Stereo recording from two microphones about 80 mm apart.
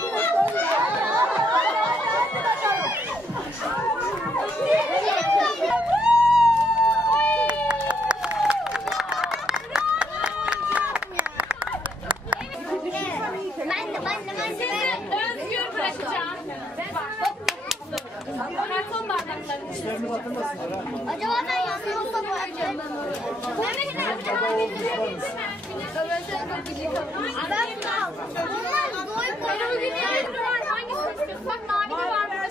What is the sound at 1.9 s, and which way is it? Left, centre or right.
Run, right.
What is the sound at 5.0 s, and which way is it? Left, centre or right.
Children playing, centre.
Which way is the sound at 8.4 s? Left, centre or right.
Centre.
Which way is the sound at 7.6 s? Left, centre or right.
Centre.